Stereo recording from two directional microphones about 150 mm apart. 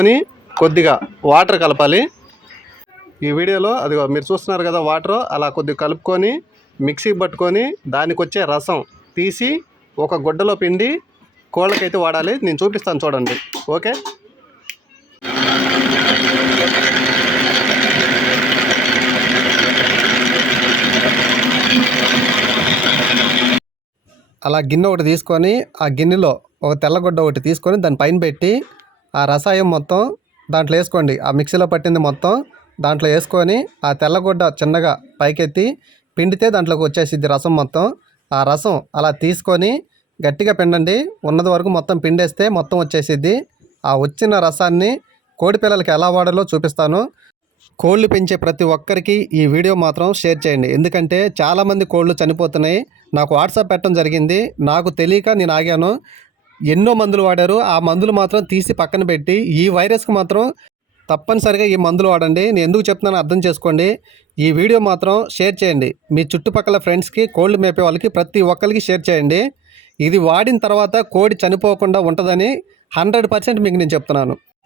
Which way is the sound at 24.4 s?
45° right (ahead or behind).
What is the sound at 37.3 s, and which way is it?
Speech, 30° right (ahead or behind).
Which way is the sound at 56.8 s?
45° right (ahead or behind).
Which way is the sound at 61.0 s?
55° right (ahead or behind).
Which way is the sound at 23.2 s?
5° right (ahead or behind).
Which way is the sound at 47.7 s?
55° right (ahead or behind).